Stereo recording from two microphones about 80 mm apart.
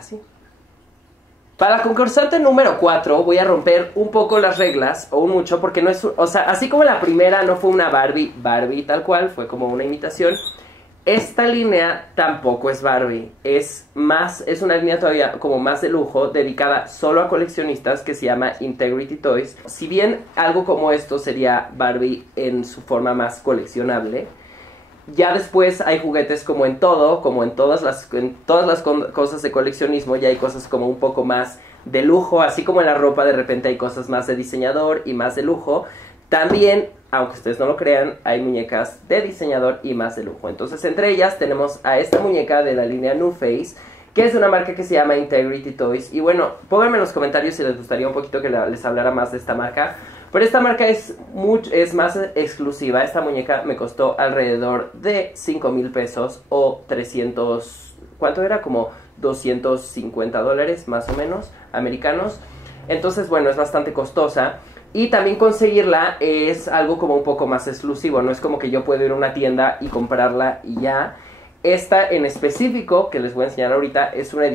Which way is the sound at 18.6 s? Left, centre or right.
Left.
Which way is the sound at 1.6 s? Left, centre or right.
Left.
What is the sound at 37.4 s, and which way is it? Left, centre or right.
Speech, left.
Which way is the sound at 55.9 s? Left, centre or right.
Left.